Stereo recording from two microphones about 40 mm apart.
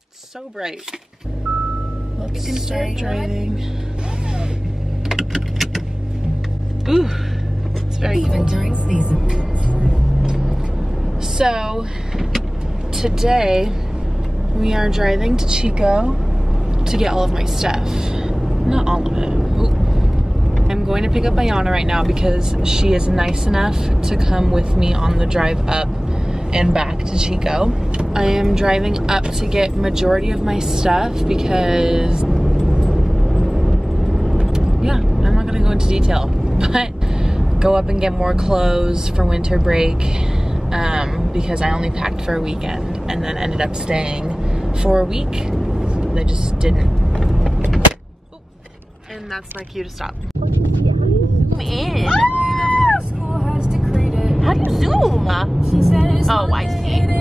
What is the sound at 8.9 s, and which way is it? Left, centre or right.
Speech, right.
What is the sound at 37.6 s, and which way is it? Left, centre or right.
Speech, centre.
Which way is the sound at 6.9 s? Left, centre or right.
Centre.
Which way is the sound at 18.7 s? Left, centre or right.
Centre.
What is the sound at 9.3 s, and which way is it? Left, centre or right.
Music, right.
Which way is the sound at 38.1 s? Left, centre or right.
Centre.